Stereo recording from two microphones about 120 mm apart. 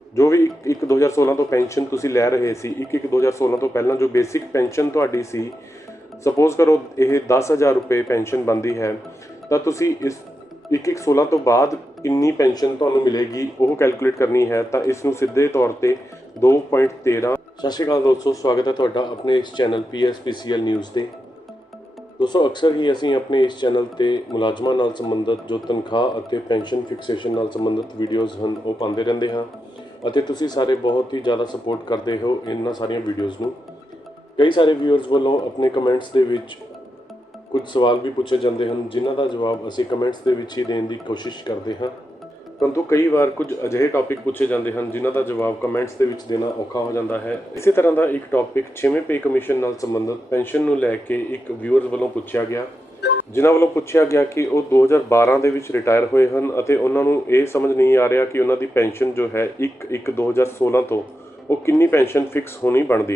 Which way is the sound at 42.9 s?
25° left (ahead or behind).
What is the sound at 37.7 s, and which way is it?
Speech, 40° left (ahead or behind).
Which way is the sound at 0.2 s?
25° left (ahead or behind).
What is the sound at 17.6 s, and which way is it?
Speech, 35° left (ahead or behind).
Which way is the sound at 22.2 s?
40° left (ahead or behind).